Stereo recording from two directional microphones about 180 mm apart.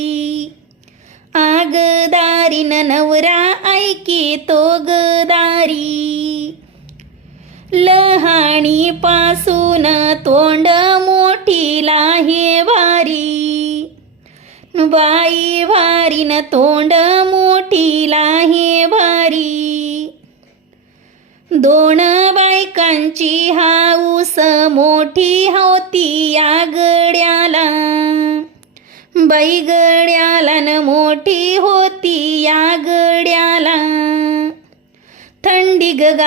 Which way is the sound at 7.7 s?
30° right (ahead or behind).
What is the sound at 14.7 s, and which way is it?
Child singing, 35° right (ahead or behind).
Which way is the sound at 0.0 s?
35° right (ahead or behind).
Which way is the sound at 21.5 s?
40° right (ahead or behind).